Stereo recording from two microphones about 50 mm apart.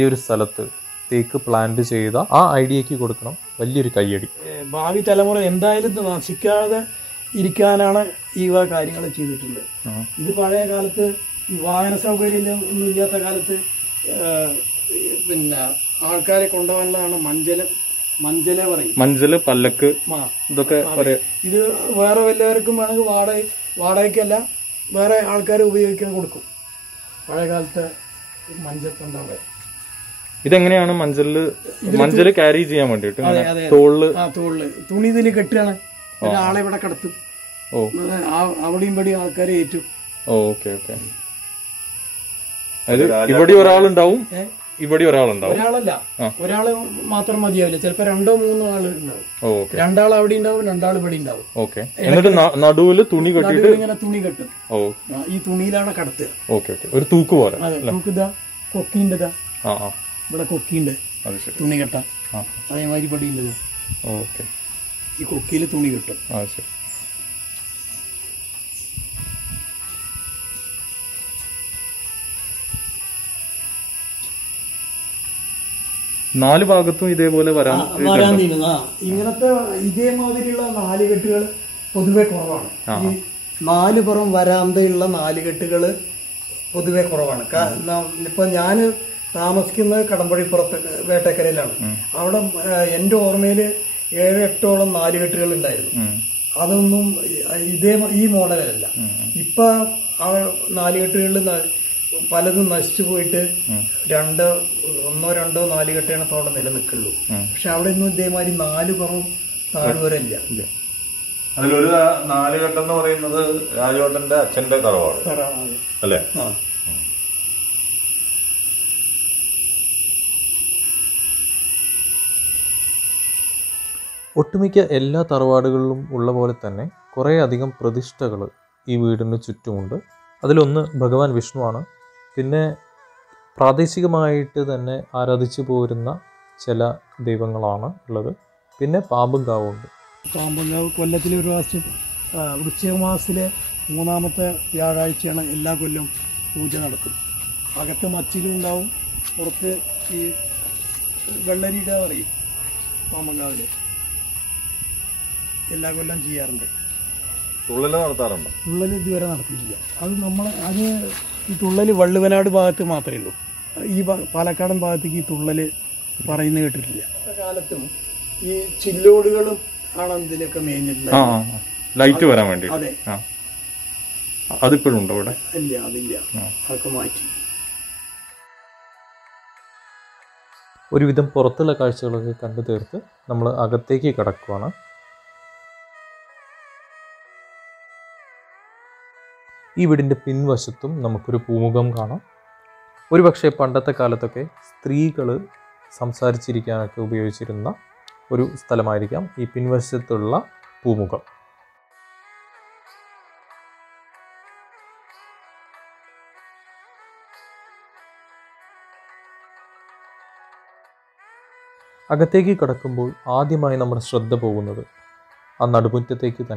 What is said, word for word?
ഈ ഒരു സ്ഥലത്ത് തേക്ക് പ്ലാന്റ് ചെയ്ത ആ ഐഡിയക്ക് കൊടുക്കണം വലിയൊരു കയ്യടി. ഭാവി തലമുറ എന്തായാലും നശിക്കാതെ ഇരിക്കാനാണ് ഈ കാര്യങ്ങൾ ചെയ്തിട്ടുള്ളത്. ഇത് പഴയ കാലത്ത് ഈ വാഹന സൗകര്യം ഒന്നും ഇല്ലാത്ത കാലത്ത് പിന്നെ ആൾക്കാരെ കൊണ്ടുപോകാനുള്ളതാണ് മഞ്ചല മഞ്ചല പറയും മഞ്ചല് പല്ലക്ക് ഇതൊക്കെ. ഇത് വേറെ വല്ലവർക്കും വേണമെങ്കിൽ വാടക വാടകയ്ക്കല്ല വേറെ ആൾക്കാരെ ഉപയോഗിക്കാൻ കൊടുക്കും. പഴയ കാലത്തെ മഞ്ചത്തുണ്ടാവുക. ഇതെങ്ങനെയാണ് മഞ്ചല് മഞ്ചല് ക്യാരി ചെയ്യാൻ വേണ്ടിട്ട് തോളില് തോളില് തുണി ഇതില് കെട്ടുകയാണ്. ഒരാളെ ഇവിടെ കിടത്തും. അവിടെയും ഇവിടെയും ആൾക്കാരെ ഏറ്റും. Okay okay. ഇവിടെ ഒരാളുണ്ടാവും ഇവിടെ ഒരാളുണ്ടാവും. ഒരാളല്ല ഒരാള് മാത്രം മതിയാവില്ല. ചിലപ്പോ രണ്ടോ മൂന്നോ ആള് ഉണ്ടാവും. രണ്ടാൾ അവിടെ ഉണ്ടാവും രണ്ടാൾ ഇവിടെ ഉണ്ടാവും. ഓക്കെ. എന്നിട്ട് നടുവില് തുണി കെട്ടിട്ട് ഇങ്ങനെ തുണി കെട്ടും. ഈ തുണിയിലാണ് കടത്തുക. Okay okay. ഒരു തൂക്ക് പോലെ. തൂക്കുതാ കൊക്കിൻ്റെതാ ഇവിടെ കൊക്കിണ്ട് തുണി കെട്ടാം. അതേമാതിരി പടിയുണ്ട്. ഓക്കെ. ഈ കൊക്കിയില് തുണി കെട്ടും. നാല് ഭാഗത്തും ഇതേപോലെ വരാൻ വരാന്തീന ഇങ്ങനത്തെ ഇതേമാതിരിയുള്ള നാലുകെട്ടുകൾ പൊതുവെ കുറവാണ്. ഈ നാല് പുറം വരാന്തയുള്ള നാലുകെട്ടുകള് പൊതുവെ കുറവാണ്. ഇപ്പൊ ഞാന് താമസിക്കുന്നത് കടമ്പഴിപ്പുറത്ത് വേട്ടക്കരയിലാണ്. അവിടെ എന്റെ ഓർമ്മയില് ഏഴ് എട്ടോളം നാലുകെട്ടുകൾ ഉണ്ടായിരുന്നു. അതൊന്നും ഇതേ ഈ മോഡലല്ല. ഇപ്പൊ ആ നാലുകെട്ടുകളിൽ പലതും നശിച്ചു പോയിട്ട് രണ്ടോ ഒന്നോ രണ്ടോ നാലുകെട്ടാണ് ഇപ്പൊ അവിടെ നിലനിൽക്കുള്ളൂ. പക്ഷെ അവിടെ ഒന്നും ഇതേമാതിരി നാല് പുറം താഴ്വരല്ല. അതിലൊരു നാലുകെട്ടം എന്ന് പറയുന്നത് രാജോട്ടന്റെ അച്ഛന്റെ തറവാണ് അല്ലേ? ആ. ഒട്ടുമിക്ക എല്ലാ തറവാടുകളിലും ഉള്ള പോലെ തന്നെ കുറേ അധികം പ്രതിഷ്ഠകൾ ഈ വീടിന് ചുറ്റുമുണ്ട്. അതിലൊന്ന് ഭഗവാൻ വിഷ്ണുവാണ്. പിന്നെ പ്രാദേശികമായിട്ട് തന്നെ ആരാധിച്ചു പോരുന്ന ചില ദൈവങ്ങളാണ് ഉള്ളത്. പിന്നെ പാമ്പുംകാവുണ്ട്. പാമ്പുംകാവ് കൊല്ലത്തിലെ ഒരു പ്രാവശ്യം വൃശ്ചിക മാസത്തിലെ മൂന്നാമത്തെ വ്യാഴാഴ്ചയാണ് എല്ലാ കൊല്ലം പൂജ നടത്തും. അകത്ത് മച്ചിലും ഉണ്ടാവും, പുറത്ത് ഈ വെള്ളരിയുടെ പറയും പാമ്പുംകാവില് എല്ലാ കൊല്ലം ചെയ്യാറുണ്ട്. തുള്ളല് നടത്താറുണ്ട്? തുള്ളല് ഇതുവരെ നടത്തിയിട്ടില്ല. അത് നമ്മൾ അത് ഈ തുള്ളല് വള്ളുവനാട് ഭാഗത്ത് മാത്രമേ ഉള്ളൂ. ഈ പാലക്കാടൻ ഭാഗത്തേക്ക് ഈ തുള്ളല് പറയുന്ന കേട്ടിട്ടില്ല. കാലത്തും ഈ ചില്ലോടുകളും ആണ് ഇതിലൊക്കെ മേഞ്ഞിട്ടുള്ളത് ലൈറ്റ് വരാൻ വേണ്ടി. അതെ. അതിപ്പോഴും ഉണ്ടോ ഇവിടെ? ഇല്ല, അതില്ല, അതൊക്കെ മാറ്റി. ഒരുവിധം പുറത്തുള്ള കാഴ്ചകളൊക്കെ കണ്ടു തീർത്ത് നമ്മൾ അകത്തേക്ക് കടക്കുവാണ്. ഈ വീടിൻ്റെ പിൻവശത്തും നമുക്കൊരു പൂമുഖം കാണാം. ഒരുപക്ഷെ പണ്ടത്തെ കാലത്തൊക്കെ സ്ത്രീകൾ സംസാരിച്ചിരിക്കാനൊക്കെ ഉപയോഗിച്ചിരുന്ന ഒരു സ്ഥലമായിരിക്കാം ഈ പിൻവശത്തുള്ള പൂമുഖം. അകത്തേക്ക് കടക്കുമ്പോൾ ആദ്യമായി നമ്മുടെ ശ്രദ്ധ പോകുന്നത് ആ നടുമുറ്റത്തേക്ക് തന്നെ.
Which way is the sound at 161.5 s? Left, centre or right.
Centre.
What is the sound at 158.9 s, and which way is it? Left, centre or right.
Speech, centre.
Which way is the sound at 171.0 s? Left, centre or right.
Left.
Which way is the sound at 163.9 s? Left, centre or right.
Left.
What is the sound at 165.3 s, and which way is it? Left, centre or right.
Speech, left.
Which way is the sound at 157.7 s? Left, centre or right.
Left.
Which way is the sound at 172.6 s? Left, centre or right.
Centre.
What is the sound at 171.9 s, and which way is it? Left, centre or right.
Speech, left.